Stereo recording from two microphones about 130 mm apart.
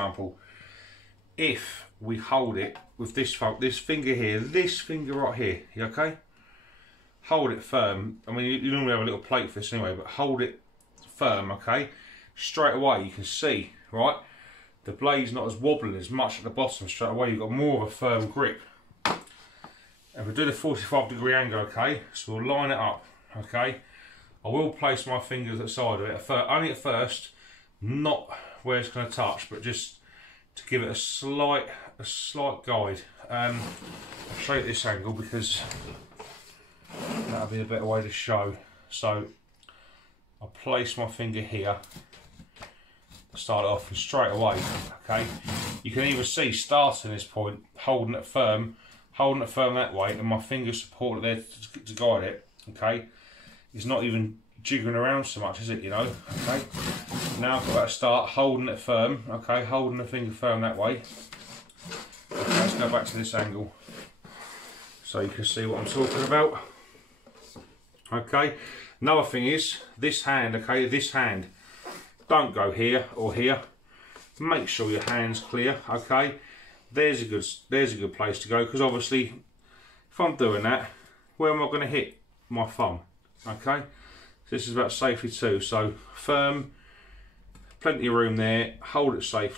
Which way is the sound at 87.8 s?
5° left (ahead or behind).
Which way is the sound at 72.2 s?
5° left (ahead or behind).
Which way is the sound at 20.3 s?
25° right (ahead or behind).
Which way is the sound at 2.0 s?
20° right (ahead or behind).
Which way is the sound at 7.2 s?
25° right (ahead or behind).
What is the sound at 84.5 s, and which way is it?
Speech, 10° left (ahead or behind).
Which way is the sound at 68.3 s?
10° left (ahead or behind).